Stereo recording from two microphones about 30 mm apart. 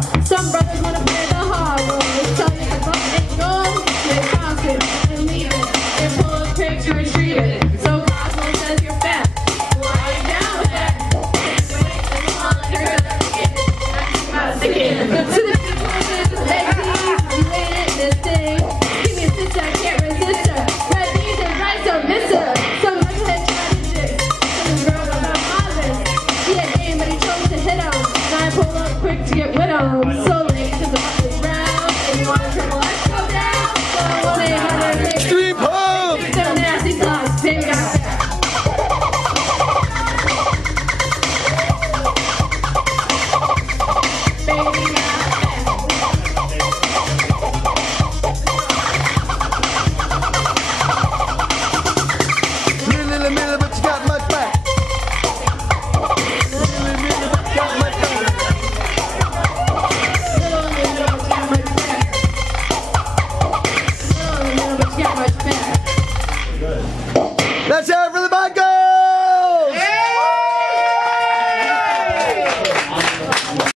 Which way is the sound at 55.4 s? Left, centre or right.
Centre.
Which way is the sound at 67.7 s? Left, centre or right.
Right.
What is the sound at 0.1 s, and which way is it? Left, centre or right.
Music, centre.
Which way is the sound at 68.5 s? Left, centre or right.
Centre.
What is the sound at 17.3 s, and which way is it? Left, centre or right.
Music, centre.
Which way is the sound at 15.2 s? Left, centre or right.
Centre.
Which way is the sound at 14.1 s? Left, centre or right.
Centre.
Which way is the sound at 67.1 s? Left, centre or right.
Centre.